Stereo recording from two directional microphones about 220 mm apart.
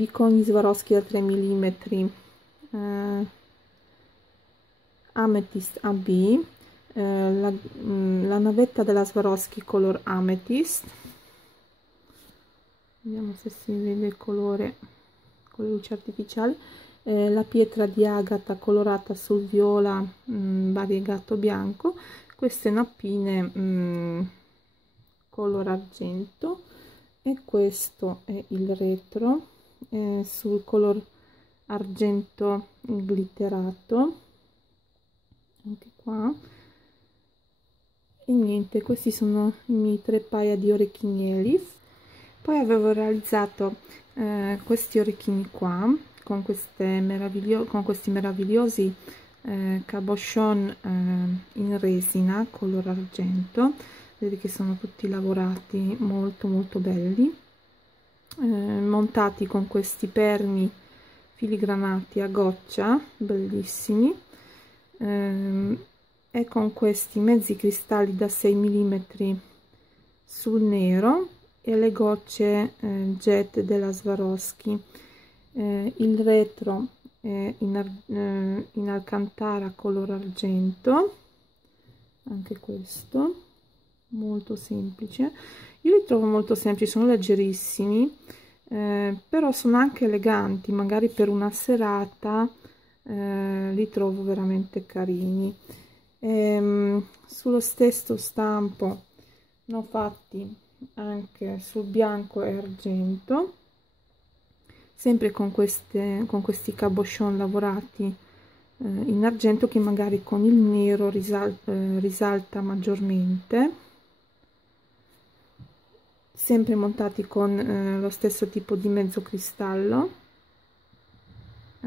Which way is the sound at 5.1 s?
20° left (ahead or behind).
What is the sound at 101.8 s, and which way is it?
A woman's voice, 10° left (ahead or behind).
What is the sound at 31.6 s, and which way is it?
Speech, 10° left (ahead or behind).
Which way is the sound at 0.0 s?
20° left (ahead or behind).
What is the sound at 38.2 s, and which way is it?
Speech, 15° left (ahead or behind).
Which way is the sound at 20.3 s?
10° left (ahead or behind).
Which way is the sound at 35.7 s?
10° left (ahead or behind).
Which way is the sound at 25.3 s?
10° left (ahead or behind).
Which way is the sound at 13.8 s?
10° left (ahead or behind).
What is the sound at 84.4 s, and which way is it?
A woman's voice, 10° left (ahead or behind).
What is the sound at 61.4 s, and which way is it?
Speech, 10° left (ahead or behind).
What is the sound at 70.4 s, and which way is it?
Speech, 10° left (ahead or behind).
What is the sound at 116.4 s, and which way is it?
A woman's voice, 15° left (ahead or behind).